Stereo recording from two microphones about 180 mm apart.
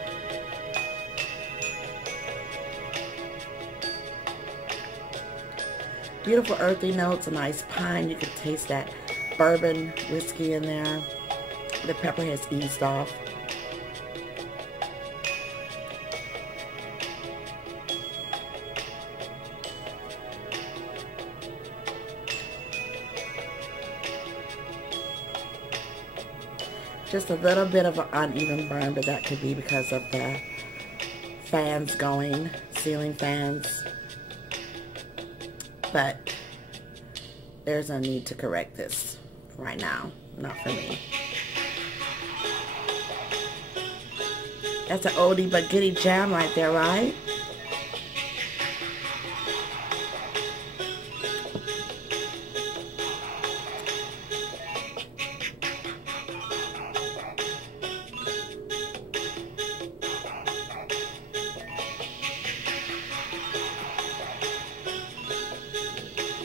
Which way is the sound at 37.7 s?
10° left (ahead or behind).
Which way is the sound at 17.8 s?
45° right (ahead or behind).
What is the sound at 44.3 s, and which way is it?
Music, 45° right (ahead or behind).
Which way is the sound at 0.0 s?
45° right (ahead or behind).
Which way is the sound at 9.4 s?
Centre (ahead or behind).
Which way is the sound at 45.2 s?
5° left (ahead or behind).